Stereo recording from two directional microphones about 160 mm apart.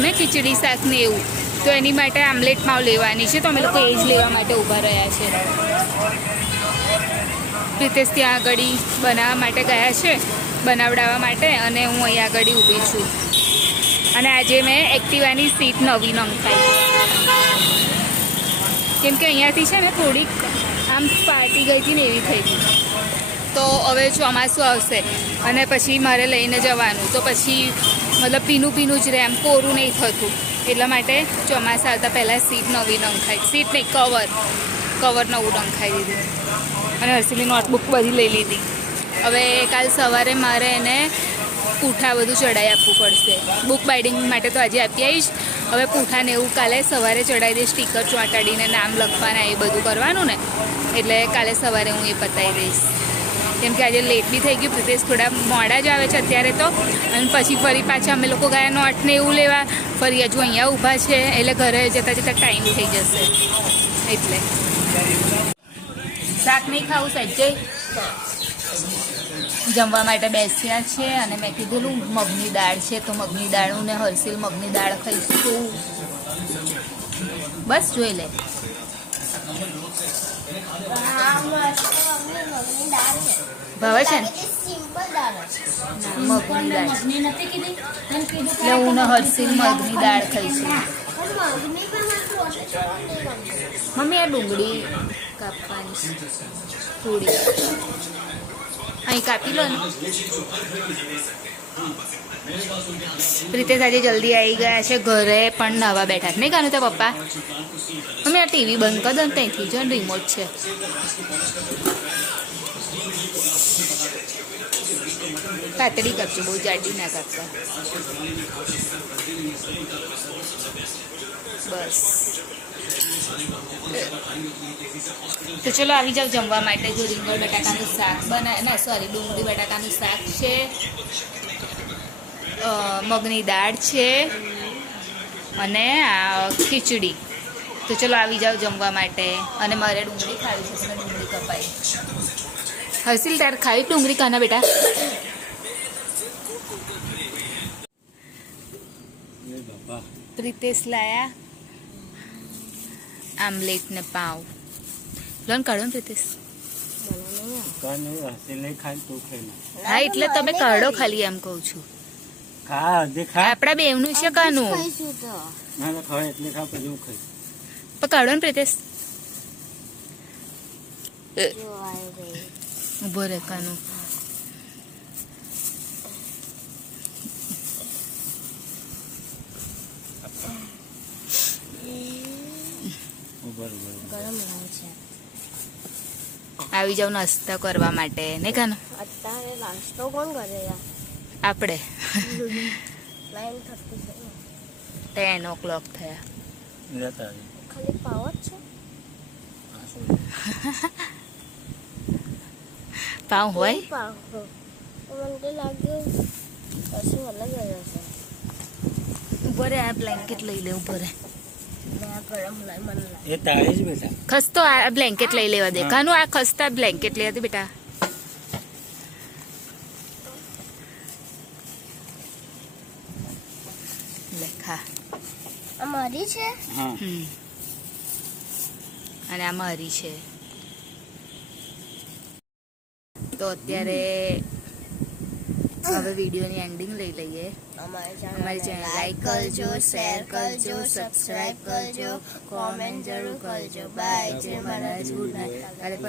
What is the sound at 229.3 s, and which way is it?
A child's voice, centre (ahead or behind).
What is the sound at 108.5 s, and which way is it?
A woman's voice, 30° right (ahead or behind).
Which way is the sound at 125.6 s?
5° right (ahead or behind).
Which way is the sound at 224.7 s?
10° right (ahead or behind).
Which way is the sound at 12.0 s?
10° right (ahead or behind).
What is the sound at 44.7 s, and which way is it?
Speech, centre (ahead or behind).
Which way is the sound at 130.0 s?
25° left (ahead or behind).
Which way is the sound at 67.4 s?
5° left (ahead or behind).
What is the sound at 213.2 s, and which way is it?
Speech, 55° right (ahead or behind).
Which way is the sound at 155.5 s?
Centre (ahead or behind).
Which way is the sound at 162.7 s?
10° left (ahead or behind).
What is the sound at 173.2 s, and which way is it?
A woman's voice, 5° right (ahead or behind).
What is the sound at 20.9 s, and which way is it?
Speech, 25° left (ahead or behind).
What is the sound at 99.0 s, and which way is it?
A woman's voice, centre (ahead or behind).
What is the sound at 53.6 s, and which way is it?
Speech, centre (ahead or behind).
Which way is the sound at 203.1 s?
5° left (ahead or behind).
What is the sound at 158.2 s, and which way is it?
A woman's voice, 5° left (ahead or behind).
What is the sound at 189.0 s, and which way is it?
Speech, 20° right (ahead or behind).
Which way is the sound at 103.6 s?
5° right (ahead or behind).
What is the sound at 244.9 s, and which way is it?
Speech, 15° right (ahead or behind).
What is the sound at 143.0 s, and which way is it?
A woman's voice, 15° right (ahead or behind).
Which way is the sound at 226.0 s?
20° right (ahead or behind).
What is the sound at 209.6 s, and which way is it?
Speech, 15° left (ahead or behind).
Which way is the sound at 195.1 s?
5° right (ahead or behind).